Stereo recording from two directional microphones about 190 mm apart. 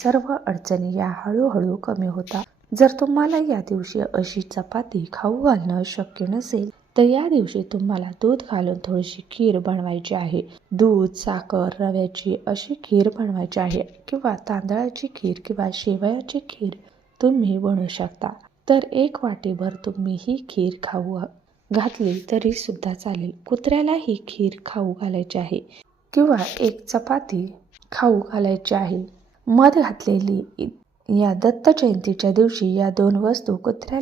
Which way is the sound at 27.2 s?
20° right (ahead or behind).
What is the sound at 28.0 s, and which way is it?
Speech, 20° right (ahead or behind).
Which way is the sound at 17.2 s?
25° right (ahead or behind).